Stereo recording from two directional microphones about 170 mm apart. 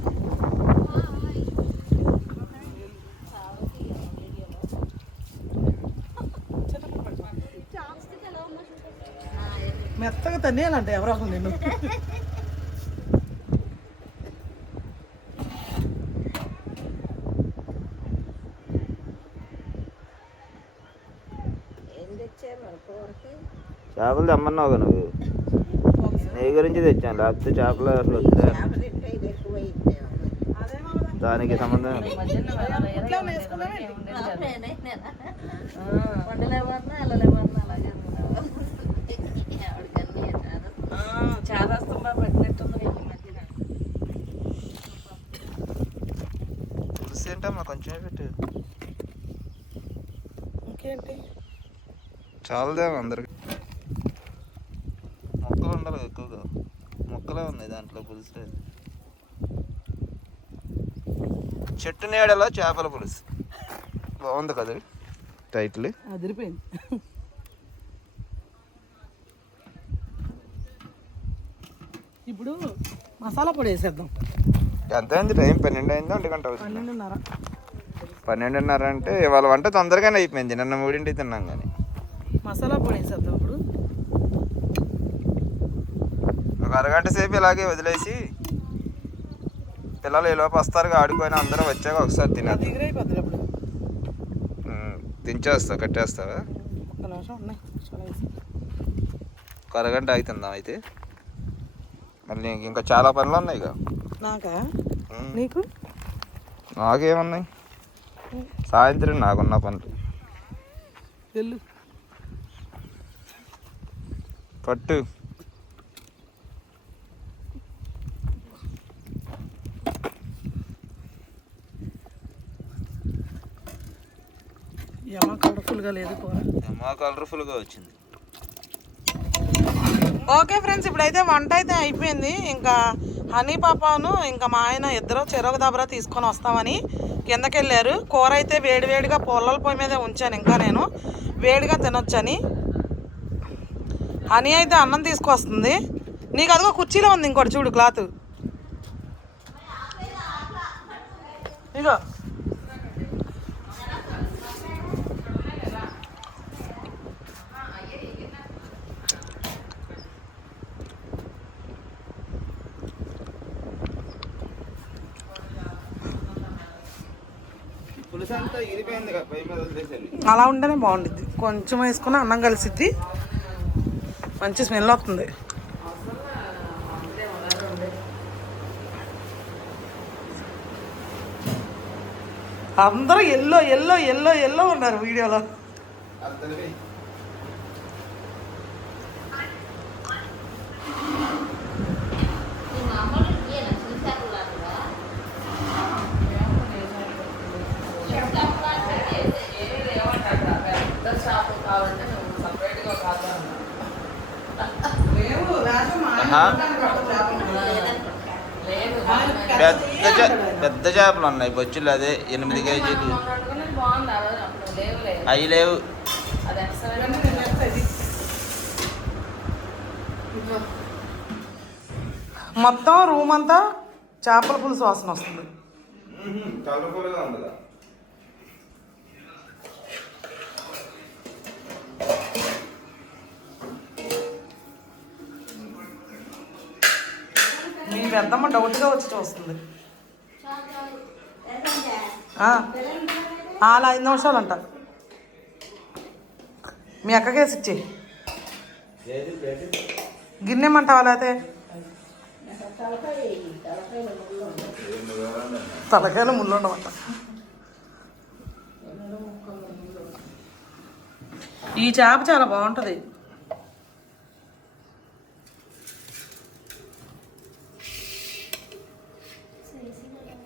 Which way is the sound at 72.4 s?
40° right (ahead or behind).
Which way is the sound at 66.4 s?
5° right (ahead or behind).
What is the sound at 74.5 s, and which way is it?
Speech, 5° right (ahead or behind).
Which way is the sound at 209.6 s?
Centre (ahead or behind).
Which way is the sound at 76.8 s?
5° left (ahead or behind).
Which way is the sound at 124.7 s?
Centre (ahead or behind).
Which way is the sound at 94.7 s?
Centre (ahead or behind).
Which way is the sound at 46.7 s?
Centre (ahead or behind).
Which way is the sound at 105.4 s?
Centre (ahead or behind).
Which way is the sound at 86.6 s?
Centre (ahead or behind).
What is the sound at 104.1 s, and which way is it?
Speech, 35° left (ahead or behind).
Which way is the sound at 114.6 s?
Centre (ahead or behind).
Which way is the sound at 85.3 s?
15° left (ahead or behind).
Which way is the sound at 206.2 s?
Centre (ahead or behind).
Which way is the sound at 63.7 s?
5° right (ahead or behind).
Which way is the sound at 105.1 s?
20° right (ahead or behind).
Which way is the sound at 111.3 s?
Centre (ahead or behind).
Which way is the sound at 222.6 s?
5° right (ahead or behind).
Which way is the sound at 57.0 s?
5° right (ahead or behind).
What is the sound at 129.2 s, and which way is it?
Speech, centre (ahead or behind).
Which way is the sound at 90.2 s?
5° right (ahead or behind).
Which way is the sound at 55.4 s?
5° right (ahead or behind).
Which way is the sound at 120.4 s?
55° right (ahead or behind).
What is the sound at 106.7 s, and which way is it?
Speech, 5° right (ahead or behind).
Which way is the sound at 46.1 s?
Centre (ahead or behind).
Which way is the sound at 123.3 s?
Centre (ahead or behind).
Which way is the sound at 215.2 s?
5° left (ahead or behind).